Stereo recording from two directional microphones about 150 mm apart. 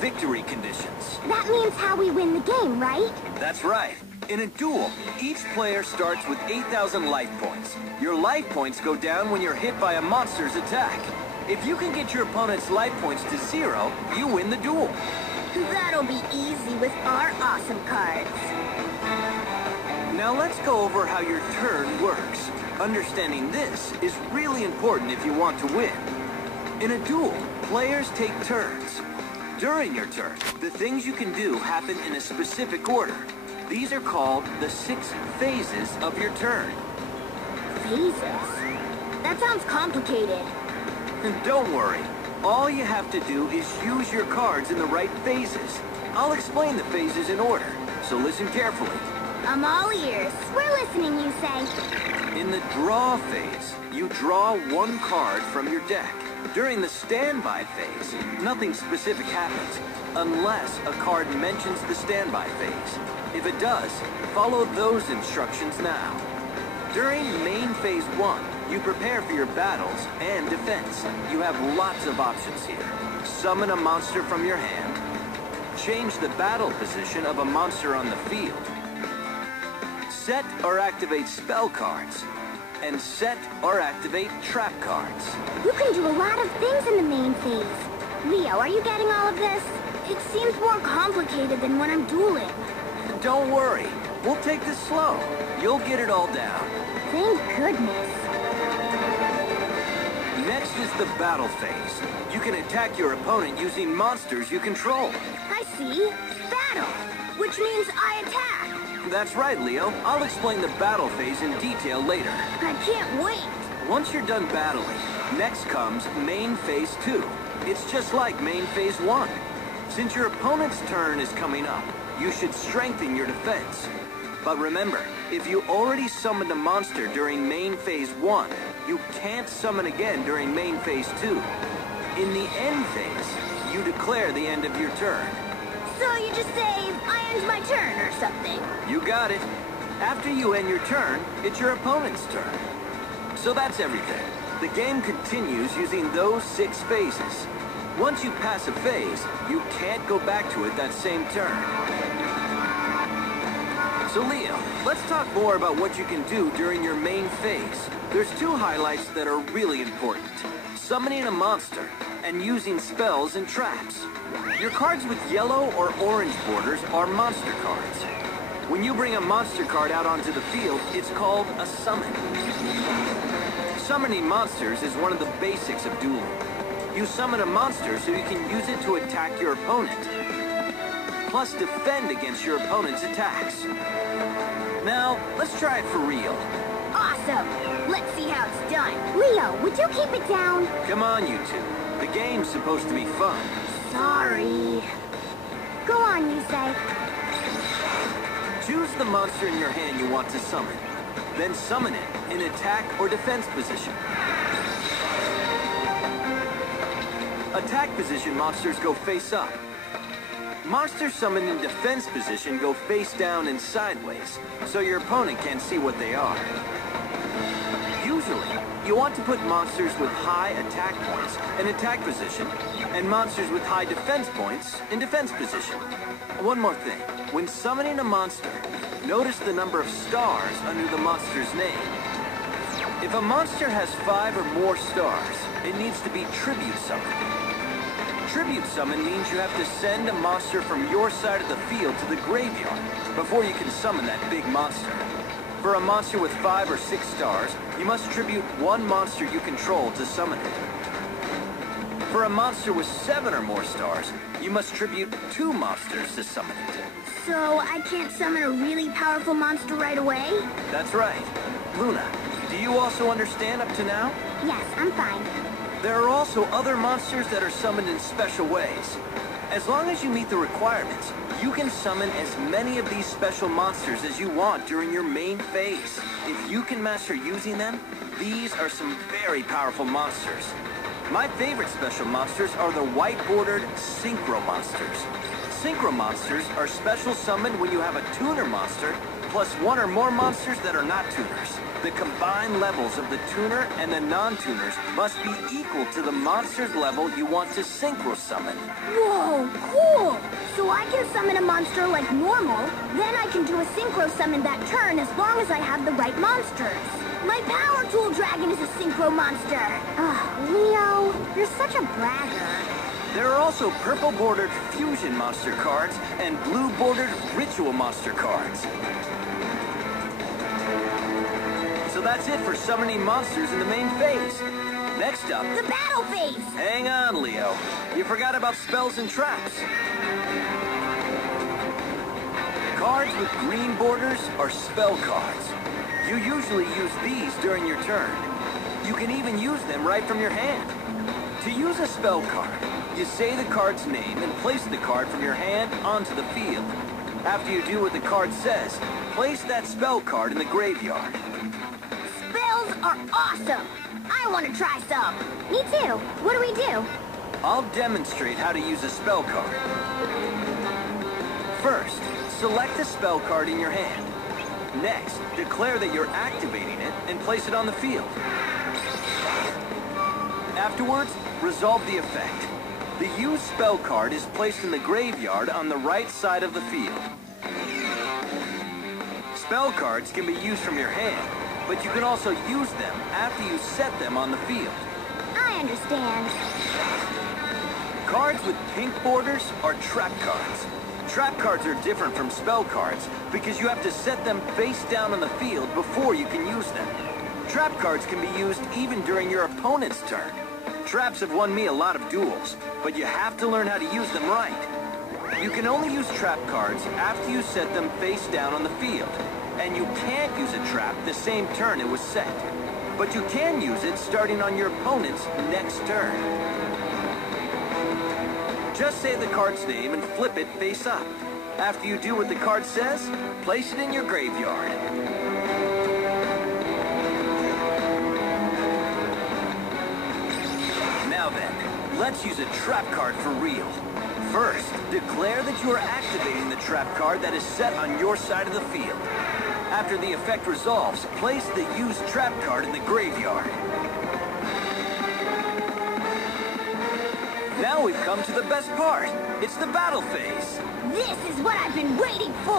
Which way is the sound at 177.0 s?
15° right (ahead or behind).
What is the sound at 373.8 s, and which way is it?
Speech, 15° right (ahead or behind).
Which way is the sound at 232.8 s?
10° right (ahead or behind).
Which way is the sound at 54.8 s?
10° right (ahead or behind).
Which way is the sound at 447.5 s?
10° right (ahead or behind).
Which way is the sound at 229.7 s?
15° right (ahead or behind).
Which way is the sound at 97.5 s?
15° right (ahead or behind).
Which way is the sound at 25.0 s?
10° right (ahead or behind).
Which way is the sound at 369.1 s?
10° right (ahead or behind).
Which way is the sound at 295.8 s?
15° right (ahead or behind).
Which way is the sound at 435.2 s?
10° right (ahead or behind).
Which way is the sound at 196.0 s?
15° right (ahead or behind).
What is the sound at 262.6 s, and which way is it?
Speech, 10° right (ahead or behind).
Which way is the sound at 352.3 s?
10° right (ahead or behind).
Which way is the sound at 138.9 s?
15° right (ahead or behind).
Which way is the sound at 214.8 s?
15° right (ahead or behind).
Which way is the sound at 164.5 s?
10° right (ahead or behind).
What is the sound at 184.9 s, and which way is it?
Speech, 10° right (ahead or behind).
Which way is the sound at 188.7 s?
15° right (ahead or behind).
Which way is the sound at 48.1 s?
15° right (ahead or behind).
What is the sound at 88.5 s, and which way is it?
Speech, 10° right (ahead or behind).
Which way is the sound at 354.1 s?
15° right (ahead or behind).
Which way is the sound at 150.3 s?
15° right (ahead or behind).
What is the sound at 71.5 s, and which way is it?
Speech, 15° right (ahead or behind).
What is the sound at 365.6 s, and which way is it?
Speech, 10° right (ahead or behind).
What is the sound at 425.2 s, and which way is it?
Music, 15° right (ahead or behind).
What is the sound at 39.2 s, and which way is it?
Speech, 10° right (ahead or behind).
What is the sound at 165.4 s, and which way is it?
Speech, 35° right (ahead or behind).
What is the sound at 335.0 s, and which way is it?
Speech, 15° right (ahead or behind).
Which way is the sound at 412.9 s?
15° right (ahead or behind).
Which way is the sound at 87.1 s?
45° right (ahead or behind).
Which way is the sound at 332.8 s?
15° right (ahead or behind).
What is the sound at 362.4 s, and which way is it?
Speech, 10° right (ahead or behind).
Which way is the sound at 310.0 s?
20° right (ahead or behind).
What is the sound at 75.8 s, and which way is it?
Speech, 10° right (ahead or behind).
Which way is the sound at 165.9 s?
15° right (ahead or behind).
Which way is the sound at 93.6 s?
15° right (ahead or behind).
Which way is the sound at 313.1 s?
15° right (ahead or behind).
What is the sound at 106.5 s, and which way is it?
Music, 10° right (ahead or behind).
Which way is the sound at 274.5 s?
15° right (ahead or behind).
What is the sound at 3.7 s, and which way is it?
Speech, 10° right (ahead or behind).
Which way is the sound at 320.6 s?
15° right (ahead or behind).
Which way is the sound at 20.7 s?
35° right (ahead or behind).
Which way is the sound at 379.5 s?
15° right (ahead or behind).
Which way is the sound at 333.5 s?
10° right (ahead or behind).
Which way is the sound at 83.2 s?
10° right (ahead or behind).